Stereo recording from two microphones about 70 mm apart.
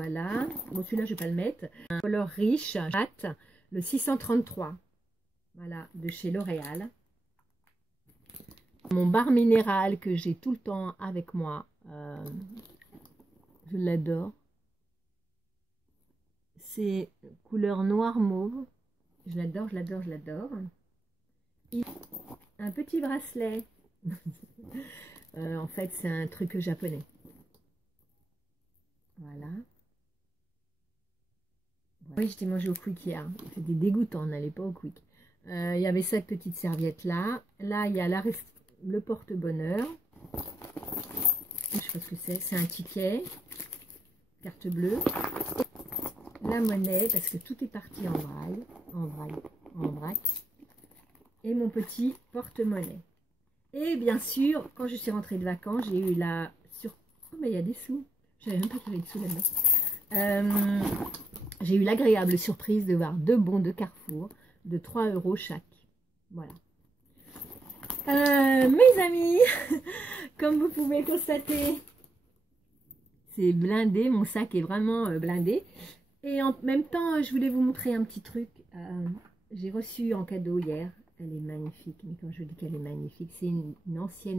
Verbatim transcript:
Voilà, bon celui-là je vais pas le mettre. Un color riche, mat, le six cent trente-trois. Voilà, de chez L'Oréal. Mon bar minéral que j'ai tout le temps avec moi. Euh, je l'adore. C'est couleur noir mauve. Je l'adore, je l'adore, je l'adore. Un petit bracelet. euh, en fait, c'est un truc japonais. Voilà. Oui, j'étais mangé au Quick hier. C'était dégoûtant, on n'allait pas au Quick. Euh, il y avait cette petite serviette là. Là, il y a la, le porte-bonheur. Je ne sais pas ce que c'est. C'est un ticket. Carte bleue. La monnaie, parce que tout est parti en braille. En braille. En vrac. Et mon petit porte-monnaie. Et bien sûr, quand je suis rentrée de vacances, j'ai eu la... Sur... Oh, mais il y a des sous. Je ne savais même pas qu'il y avait des sous là-dedans. Euh, j'ai eu l'agréable surprise de voir deux bons de Carrefour de trois euros chaque. Voilà. Euh, mes amis, comme vous pouvez constater, c'est blindé. Mon sac est vraiment blindé. Et en même temps, je voulais vous montrer un petit truc. Euh, j'ai reçu en cadeau hier. Elle est magnifique. Mais quand je dis qu'elle est magnifique, c'est une, une ancienne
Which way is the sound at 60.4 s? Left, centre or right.
Centre.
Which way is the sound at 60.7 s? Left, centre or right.
Centre.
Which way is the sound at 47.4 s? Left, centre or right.
Left.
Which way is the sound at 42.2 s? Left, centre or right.
Left.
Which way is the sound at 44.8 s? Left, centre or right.
Centre.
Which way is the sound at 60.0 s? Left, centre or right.
Left.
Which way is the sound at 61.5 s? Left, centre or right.
Left.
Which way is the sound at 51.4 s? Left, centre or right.
Centre.